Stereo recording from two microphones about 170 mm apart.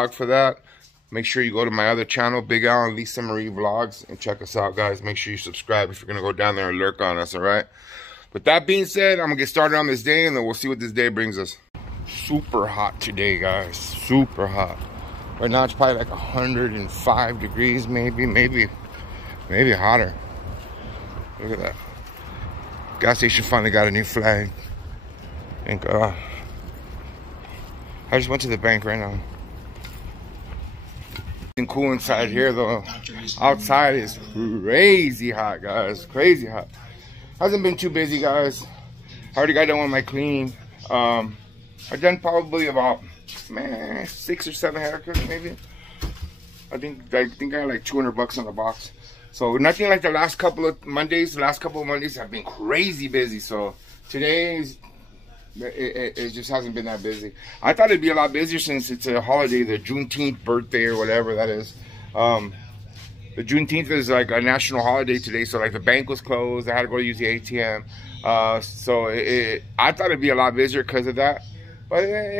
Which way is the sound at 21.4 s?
30° right (ahead or behind).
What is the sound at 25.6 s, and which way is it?
Speech, 20° right (ahead or behind).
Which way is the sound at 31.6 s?
10° right (ahead or behind).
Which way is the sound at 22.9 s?
25° right (ahead or behind).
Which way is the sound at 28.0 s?
20° right (ahead or behind).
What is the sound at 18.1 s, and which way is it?
Speech, 20° right (ahead or behind).